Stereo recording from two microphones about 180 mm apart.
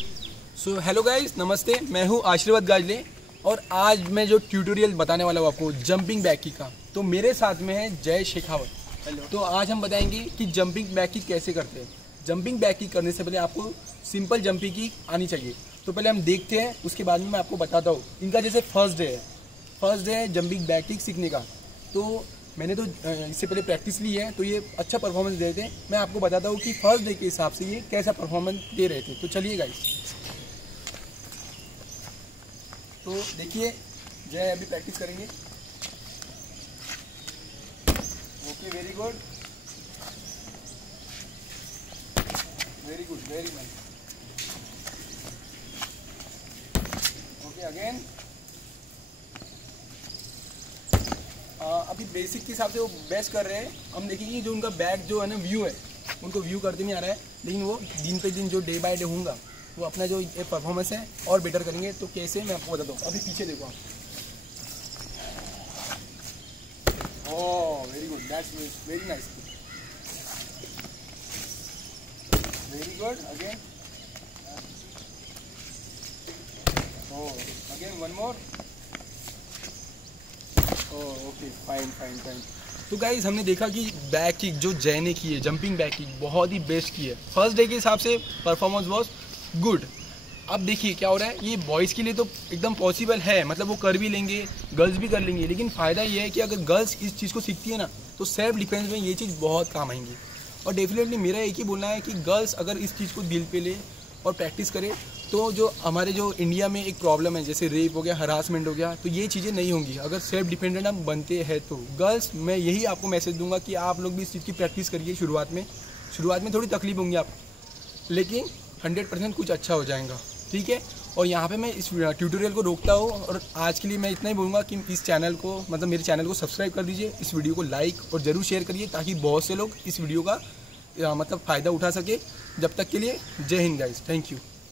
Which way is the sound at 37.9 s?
10° right (ahead or behind).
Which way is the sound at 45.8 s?
15° left (ahead or behind).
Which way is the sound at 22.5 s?
10° left (ahead or behind).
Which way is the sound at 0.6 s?
Centre (ahead or behind).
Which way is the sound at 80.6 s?
10° right (ahead or behind).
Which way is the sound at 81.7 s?
15° right (ahead or behind).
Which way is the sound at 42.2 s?
5° right (ahead or behind).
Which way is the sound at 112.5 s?
5° left (ahead or behind).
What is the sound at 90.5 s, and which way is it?
A man's voice, 5° left (ahead or behind).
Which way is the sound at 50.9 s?
5° right (ahead or behind).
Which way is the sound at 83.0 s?
10° right (ahead or behind).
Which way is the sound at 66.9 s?
10° right (ahead or behind).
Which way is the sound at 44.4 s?
60° left (ahead or behind).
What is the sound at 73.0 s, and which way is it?
Speech, 10° right (ahead or behind).